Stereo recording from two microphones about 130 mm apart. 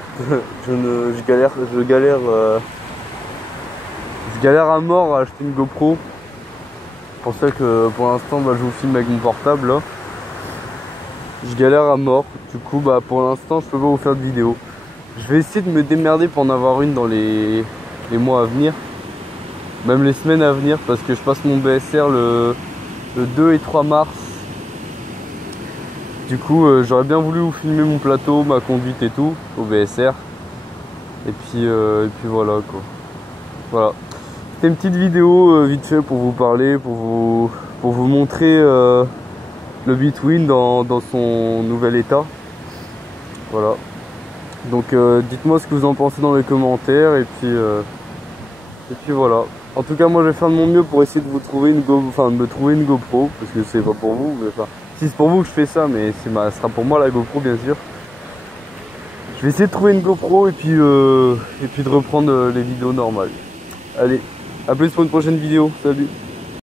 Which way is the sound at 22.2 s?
15° right (ahead or behind).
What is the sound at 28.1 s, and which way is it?
Speech, 5° right (ahead or behind).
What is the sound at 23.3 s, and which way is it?
Speech, 5° right (ahead or behind).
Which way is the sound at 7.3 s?
15° left (ahead or behind).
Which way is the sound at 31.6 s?
15° right (ahead or behind).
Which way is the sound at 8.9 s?
5° left (ahead or behind).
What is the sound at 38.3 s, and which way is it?
Speech, 20° right (ahead or behind).